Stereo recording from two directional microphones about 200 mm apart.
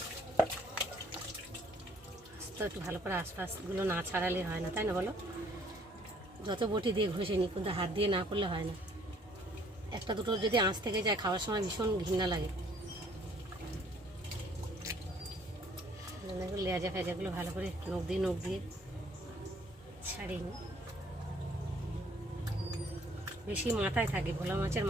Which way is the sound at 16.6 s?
15° right (ahead or behind).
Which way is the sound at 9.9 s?
25° right (ahead or behind).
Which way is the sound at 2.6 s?
10° right (ahead or behind).